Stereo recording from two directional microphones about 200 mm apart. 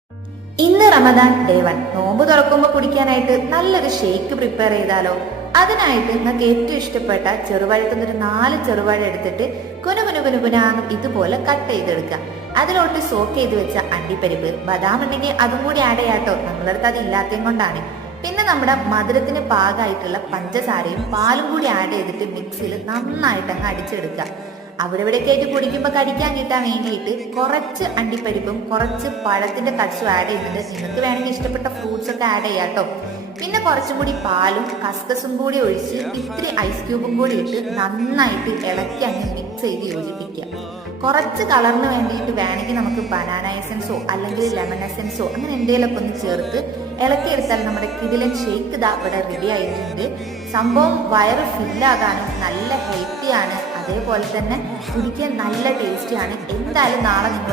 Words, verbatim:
ഇന്ന് Ramadan day one. നോമ്പ് തുറക്കുമ്പോ കുടിക്കാനായിട്ട് നല്ലൊരു ഷേക്ക് പ്രിപ്പയർ ചെയ്താലോ? അതിനായിട്ട് നിങ്ങൾക്ക് ഏറ്റവും ഇഷ്ടപ്പെട്ട ചെറുപഴത്തുന്ന ഒരു നാല് ചെറുപഴ എടുത്തിട്ട് കുനു കുനു കുനു കുനാന്നും ഇതുപോലെ കട്ട് ചെയ്തെടുക്കുക. അതിലോട്ട് സോക്ക് ചെയ്ത് വെച്ച അണ്ടിപ്പരിപ്പ്, ബദാം ഉണ്ടെങ്കിൽ അതും കൂടി ആഡ് ചെയ്യാട്ടോ, നമ്മളടുത്ത് അത് ഇല്ലാത്തതും കൊണ്ടാണ്. പിന്നെ നമ്മുടെ മധുരത്തിന് പാകമായിട്ടുള്ള പഞ്ചസാരയും പാലും കൂടി ആഡ് ചെയ്തിട്ട് മിക്സിയിൽ നന്നായിട്ട് അങ്ങ് അടിച്ചെടുക്കുക. അവിടെ ഇവിടെ ആയിട്ട് കുടിക്കുമ്പോൾ കടിക്കാൻ കിട്ടാൻ വേണ്ടിയിട്ട് കുറച്ച് അണ്ടിപ്പരിപ്പും കുറച്ച് പഴത്തിന്റെ കട്സും ആഡ് ചെയ്തിട്ട് നിങ്ങൾക്ക് വേണമെങ്കിൽ ഇഷ്ടപ്പെട്ട ഫ്രൂട്ട്സ് ഒക്കെ ആഡ് ചെയ്യാം കേട്ടോ. പിന്നെ കുറച്ചും കൂടി പാലും കസ്കസും കൂടി ഒഴിച്ച് ഇത്തിരി ഐസ് ക്യൂബും കൂടി ഇട്ട് നന്നായിട്ട് ഇളക്കി അങ്ങ് മിക്സ് ചെയ്ത് യോജിപ്പിക്കുക. കുറച്ച് കളറിന് വേണ്ടിയിട്ട് വേണമെങ്കിൽ നമുക്ക് ബനാന എസൻസോ അല്ലെങ്കിൽ ലെമൺ എസൻസോ അങ്ങനെ എന്തെങ്കിലുമൊക്കെ ഒന്ന് ചേർത്ത് ഇളക്കിയെടുത്താൽ നമ്മുടെ കിടിലൻ ഷേക്ക് ഇതാ ഇവിടെ റെഡി ആയിട്ടുണ്ട്. സംഭവം വയറ് ഫില്ലാകാനും നല്ല ഹെൽത്തിയാണ്, അതേപോലെ തന്നെ കുടിക്കാൻ നല്ല ടേസ്റ്റിയാണ്. എന്തായാലും നാളെ നിങ്ങൾ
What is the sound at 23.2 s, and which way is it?
A woman's voice, 20° right (ahead or behind).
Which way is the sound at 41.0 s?
20° right (ahead or behind).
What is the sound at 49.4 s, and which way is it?
A woman's voice, 20° right (ahead or behind).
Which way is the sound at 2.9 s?
20° right (ahead or behind).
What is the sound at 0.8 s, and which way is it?
A woman's voice, 20° right (ahead or behind).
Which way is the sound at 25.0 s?
20° right (ahead or behind).